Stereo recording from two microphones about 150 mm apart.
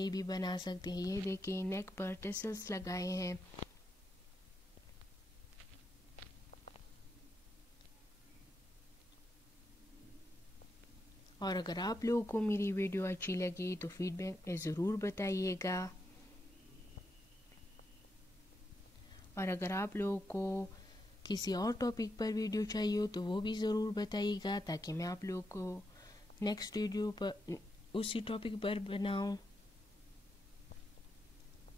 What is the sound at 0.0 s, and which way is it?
Speech, 25° left (ahead or behind).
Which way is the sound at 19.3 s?
15° left (ahead or behind).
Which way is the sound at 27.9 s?
35° left (ahead or behind).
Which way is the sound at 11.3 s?
25° left (ahead or behind).